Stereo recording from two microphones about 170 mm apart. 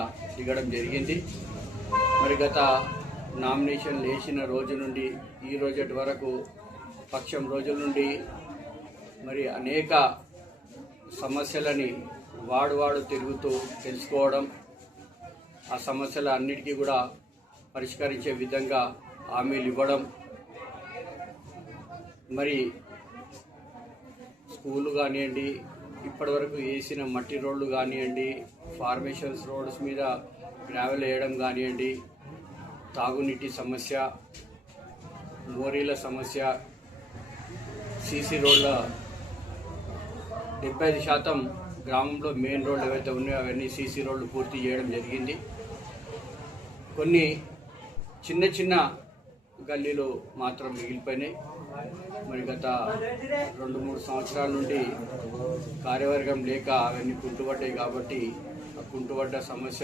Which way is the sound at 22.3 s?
5° right (ahead or behind).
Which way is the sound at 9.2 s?
5° right (ahead or behind).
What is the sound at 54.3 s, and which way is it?
A man's voice, 5° right (ahead or behind).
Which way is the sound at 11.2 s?
5° right (ahead or behind).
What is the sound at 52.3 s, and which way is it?
A man's voice, 5° right (ahead or behind).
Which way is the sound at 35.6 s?
5° right (ahead or behind).